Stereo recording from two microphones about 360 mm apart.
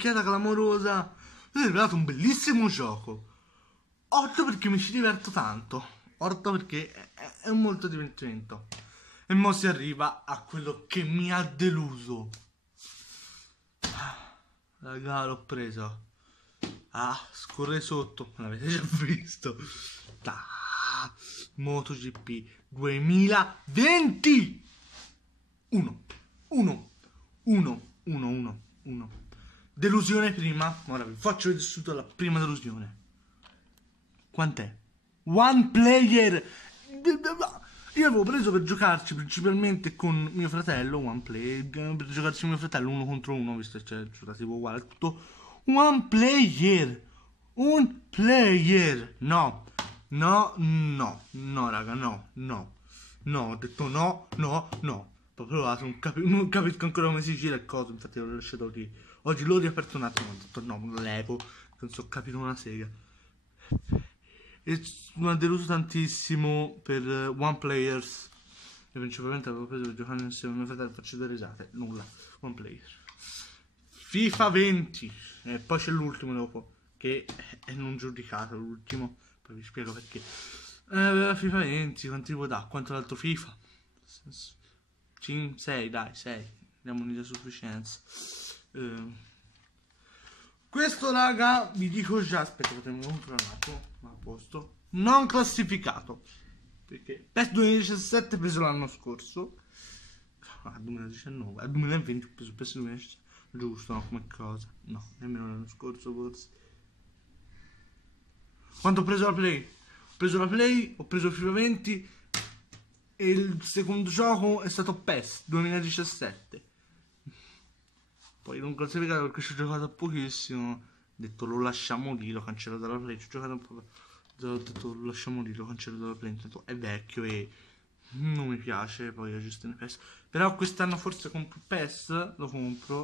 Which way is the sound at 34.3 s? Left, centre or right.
Centre.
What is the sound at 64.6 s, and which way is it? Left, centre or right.
Speech, centre.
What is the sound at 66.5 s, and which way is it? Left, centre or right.
Speech, centre.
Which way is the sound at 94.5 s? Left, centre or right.
Centre.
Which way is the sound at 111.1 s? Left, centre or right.
Centre.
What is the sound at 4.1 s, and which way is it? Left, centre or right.
Speech, centre.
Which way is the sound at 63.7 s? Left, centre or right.
Left.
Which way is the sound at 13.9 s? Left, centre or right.
Centre.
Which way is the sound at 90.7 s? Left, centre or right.
Centre.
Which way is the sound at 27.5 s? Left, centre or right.
Centre.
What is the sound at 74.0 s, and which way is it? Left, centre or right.
Speech, centre.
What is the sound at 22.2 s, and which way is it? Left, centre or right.
A man's voice, centre.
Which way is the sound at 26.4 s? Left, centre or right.
Centre.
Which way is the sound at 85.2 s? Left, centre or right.
Centre.